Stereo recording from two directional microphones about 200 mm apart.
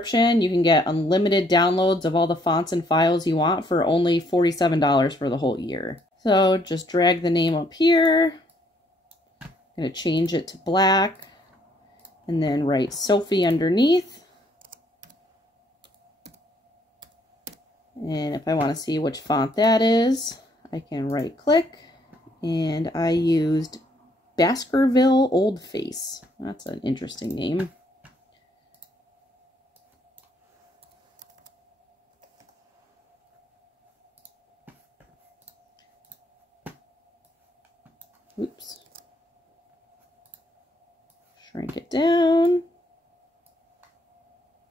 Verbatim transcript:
You can get unlimited downloads of all the fonts and files you want for only forty-seven dollars for the whole year. So just drag the name up here. I'm going to change it to black and then write Sophie underneath. And if I want to see which font that is, I can right click, and I used Baskerville Old Face. That's an interesting name. Oops. Shrink it down.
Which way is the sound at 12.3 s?
20° left (ahead or behind).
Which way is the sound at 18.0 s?
20° left (ahead or behind).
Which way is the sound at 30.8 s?
35° right (ahead or behind).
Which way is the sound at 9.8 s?
20° left (ahead or behind).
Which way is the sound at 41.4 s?
20° left (ahead or behind).